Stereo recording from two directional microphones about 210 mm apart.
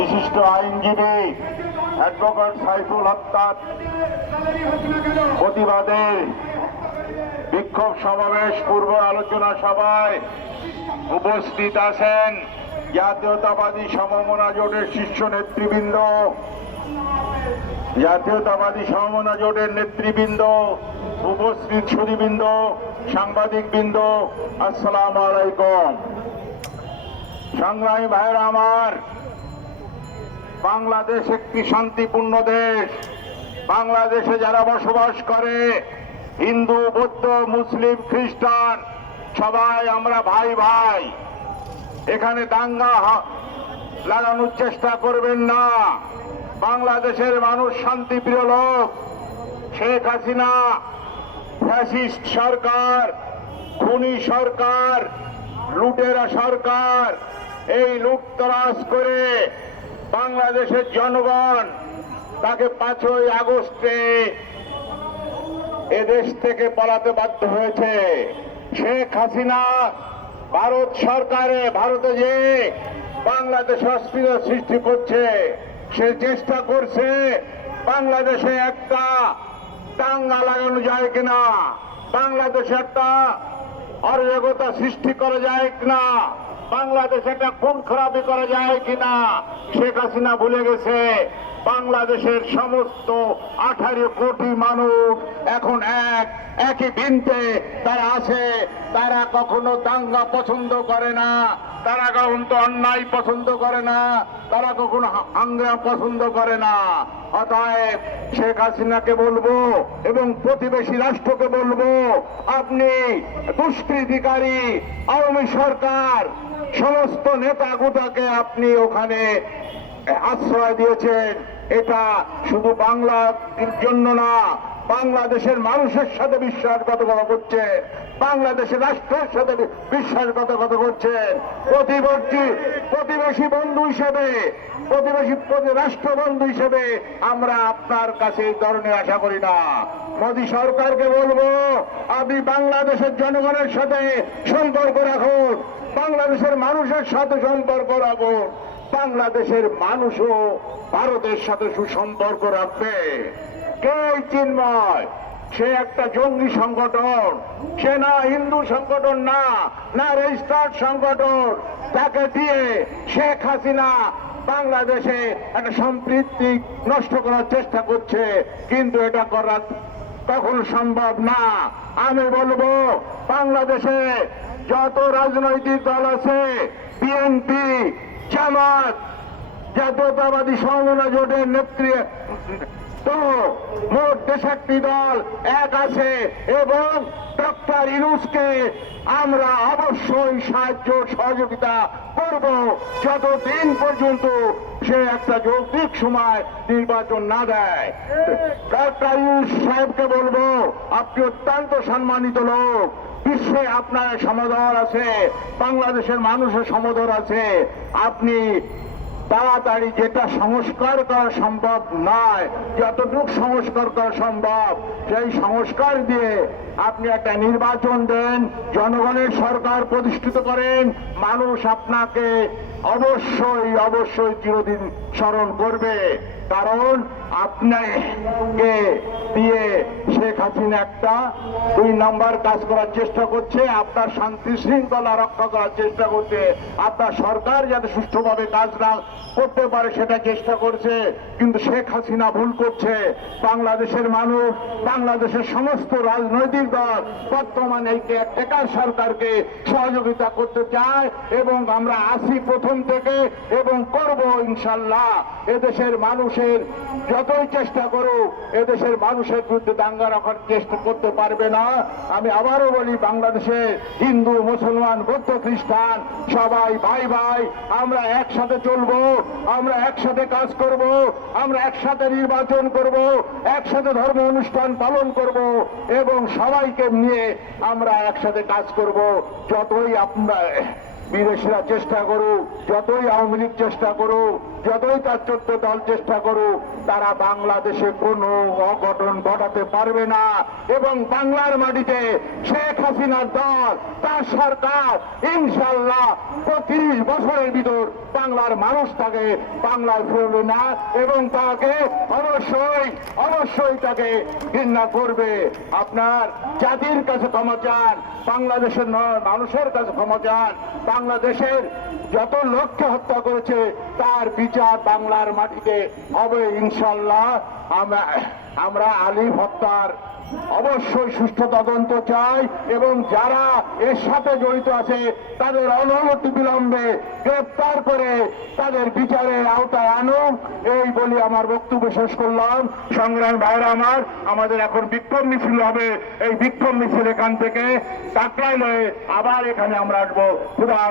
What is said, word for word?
বিশিষ্ট আইনজীবী অ্যাডভোকেট সাইফুল হত্যার প্রতিবাদে বিক্ষোভ সমাবেশ পূর্ব আলোচনা সভায় উপস্থিত আছেন জাতীয়তাবাদী সমমনা জোটের শীর্ষ নেতৃবৃন্দ, জাতীয়তাবাদী সমমনা জোটের নেতৃবৃন্দ, উপস্থিত সুধীবৃন্দ, সাংবাদিকবৃন্দ, আসসালামু আলাইকুম। সংগ্রামী ভাইরা আমার, বাংলাদেশ একটি শান্তিপূর্ণ দেশ। বাংলাদেশে যারা বসবাস করে, হিন্দু, বৌদ্ধ, মুসলিম, খ্রিস্টান, সবাই আমরা ভাই ভাই। এখানে দাঙ্গা লাগানোর চেষ্টা করবেন না। বাংলাদেশের মানুষ শান্তিপ্রিয় লোক। শেখ হাসিনা ফ্যাসিস্ট সরকার, খুনি সরকার, লুটেরা সরকার, এই লুটতরাজ করে বাংলাদেশের জনগণ তাকে পাঁচই আগস্টে এদেশ থেকে পালাতে বাধ্য হয়েছে। শেখ হাসিনা ভারত সরকারে ভারতে যে বাংলাদেশ অস্থিরতা সৃষ্টি করছে, সে চেষ্টা করছে বাংলাদেশে একটা দাঙ্গা লাগানো যায় কিনা, বাংলাদেশে একটা অরাজকতা সৃষ্টি করা যায় কিনা, বাংলাদেশে একটা খুন খারাপি করা যায় কিনা। শেখ হাসিনা ভুলে গেছে বাংলাদেশের সমস্ত আঠারো কোটি মানুষ এখন এক একই বৃন্তে তারা আছে। তারা কখনো দাঙ্গা পছন্দ করে না, তারা কখনো অন্যায় পছন্দ করে না, তারা কখনো হাঙ্গামা পছন্দ করে না। অতএব শেখ হাসিনাকে বলবো এবং প্রতিবেশী রাষ্ট্রকে বলবো, আপনি দুষ্কৃতিকারী আওয়ামী সরকার সমস্ত নেতা গোটাকে আপনি ওখানে আশ্রয় দিয়েছেন। এটা শুধু বাংলার জন্য না, বাংলাদেশের মানুষের সাথে বিশ্বাসঘাতকতা করছেন, বাংলাদেশের রাষ্ট্রের সাথে বিশ্বাসঘাতকতা করছেন। প্রতিবর্তী প্রতিবেশী বন্ধু হিসেবে, প্রতিবেশী রাষ্ট্র বন্ধু হিসেবে আমরা আপনার কাছে এই ধরনের আশা করি না। মোদী সরকারকে বলবো, আপনি বাংলাদেশের জনগণের সাথে সম্পর্ক রাখুন, বাংলাদেশের মানুষের সাথে সম্পর্ক রাখুন। বাংলাদেশের মানুষও ভারতের সাথে সুসম্পর্ক রাখবে। কে চিন্ময়? সে একটা জঙ্গি সংগঠন, সে না হিন্দু সংগঠন, না না রেজিস্টার্ড সংগঠন। তাকে দিয়ে শেখ হাসিনা বাংলাদেশে একটা সম্প্রীতি নষ্ট করার চেষ্টা করছে, কিন্তু এটা করা কখনো সম্ভব না। আমি বলবো, বাংলাদেশে যত রাজনৈতিক দল আছে, বিএনপি, জামাত, জাতীয়তাবাদী সমমনা জোটের নেত্রী তো মোট তেষট্টি দল এক আছে এবং ডক্টর ইউনূসকে আমরা অবশ্যই সাহায্য সহযোগিতা করব যতদিন পর্যন্ত সে একটা যৌক্তিক সময় নির্বাচন না দেয়। ডক্টর ইউনূস সাহেবকে বলবো, আপনি অত্যন্ত সম্মানিত লোক, বিশ্বে আপনার সমাদর আছে, বাংলাদেশের মানুষের সমাদর আছে, আপনি তাড়াতাড়ি যেটা সংস্কার করা সম্ভব নয়, যতটুকু সংস্কার করা সম্ভব সেই সংস্কার দিয়ে আপনি একটা নির্বাচন দেন, জনগণের সরকার প্রতিষ্ঠিত করেন, মানুষ আপনাকে অবশ্যই অবশ্যই চিরদিন স্মরণ করবে। কারণ আপনাকে দিয়ে শেখ হাসিনা একটা দুই নাম্বার কাজ করার চেষ্টা করছে, আপনার শান্তি শৃঙ্খলা রক্ষা করার চেষ্টা করছে, আপনার সরকার যাতে সুষ্ঠুভাবে কাজ না করতে পারে সেটা চেষ্টা করছে। কিন্তু শেখ হাসিনা ভুল করছে। বাংলাদেশের মানুষ, বাংলাদেশের সমস্ত রাজনৈতিক দল বর্তমানে এই টেকার সরকারকে সহযোগিতা করতে চায় এবং আমরা আসি প্রথম থেকে এবং করব ইনশাল্লাহ। এদেশের মানুষের যতই চেষ্টা করুক এদেশের মানুষের বিরুদ্ধে দাঙ্গা রাখার চেষ্টা করতে পারবে না। আমি আবারও বলি, বাংলাদেশে হিন্দু, মুসলমান, বৌদ্ধ, খ্রিস্টান সবাই ভাই ভাই, আমরা একসাথে চলবো, আমরা একসাথে কাজ করব, আমরা একসাথে নির্বাচন করব, একসাথে ধর্ম অনুষ্ঠান পালন করব এবং সবাইকে নিয়ে আমরা একসাথে কাজ করব। যতই আমরা বিদেশিরা চেষ্টা করুক, যতই আওয়ামী লীগ চেষ্টা করুক, যতই তার চোদ্দ দল চেষ্টা করুক, তারা বাংলাদেশে কোনো অঘটন ঘটাতে পারবে না। এবং বাংলার মাটিতে শেখ হাসিনার দল, তার সরকার ইনশাল্লাহ পঁচিশ বছরের ভিতর বাংলার মানুষ তাকে বাংলায় ফিরবে না এবং তাকে অবশ্যই অবশ্যই তাকে ঘৃণা করবে। আপনার জাতির কাছে ক্ষমা চান, বাংলাদেশের মানুষের কাছে ক্ষমা চান। বাংলাদেশের যত লোককে হত্যা করেছে তার বিচার বাংলার মাটিতে হবে ইনশাল্লাহ। আমরা আলিফ হত্যার অবশ্যই সুষ্ঠু তদন্ত চাই এবং যারা এর সাথে জড়িত আছে তাদের অনবরত বিলম্বে গ্রেফতার করে তাদের বিচারের আওতায় আনুক, এই বলি আমার বক্তব্য শেষ করলাম। সংগ্রামী ভাইরা আমার, আমাদের এখন বিক্ষোভ মিছিল হবে। এই বিক্ষোভ মিছিল এখান থেকে কাকরাইলে আবার এখানে আমরা আসবো।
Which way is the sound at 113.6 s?
50° left (ahead or behind).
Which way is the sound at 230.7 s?
50° left (ahead or behind).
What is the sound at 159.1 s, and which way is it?
A man's voice, 50° left (ahead or behind).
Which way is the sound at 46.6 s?
50° left (ahead or behind).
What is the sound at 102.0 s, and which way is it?
A man's voice, 25° left (ahead or behind).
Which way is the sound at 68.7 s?
45° left (ahead or behind).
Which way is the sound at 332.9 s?
25° left (ahead or behind).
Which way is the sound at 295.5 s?
50° left (ahead or behind).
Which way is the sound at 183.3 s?
50° left (ahead or behind).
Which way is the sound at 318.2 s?
50° left (ahead or behind).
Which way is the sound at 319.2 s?
50° left (ahead or behind).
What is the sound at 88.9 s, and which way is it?
A man's voice, 40° left (ahead or behind).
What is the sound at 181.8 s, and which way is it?
Vehicle, 50° left (ahead or behind).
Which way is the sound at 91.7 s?
40° left (ahead or behind).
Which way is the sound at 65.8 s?
50° left (ahead or behind).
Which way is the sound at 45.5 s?
50° left (ahead or behind).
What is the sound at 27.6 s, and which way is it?
A man's voice, 50° left (ahead or behind).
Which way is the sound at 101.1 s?
50° left (ahead or behind).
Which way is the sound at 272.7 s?
50° left (ahead or behind).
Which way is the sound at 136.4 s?
50° left (ahead or behind).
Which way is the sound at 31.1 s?
50° left (ahead or behind).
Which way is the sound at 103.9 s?
50° left (ahead or behind).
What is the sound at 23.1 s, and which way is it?
A man's voice, 50° left (ahead or behind).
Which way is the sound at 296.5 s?
50° left (ahead or behind).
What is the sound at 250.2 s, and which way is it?
A man's voice, 50° left (ahead or behind).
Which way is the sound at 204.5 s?
50° left (ahead or behind).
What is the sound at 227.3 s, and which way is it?
A man's voice, 50° left (ahead or behind).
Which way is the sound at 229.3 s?
50° left (ahead or behind).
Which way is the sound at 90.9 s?
35° left (ahead or behind).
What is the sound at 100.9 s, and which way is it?
A man's voice, 25° left (ahead or behind).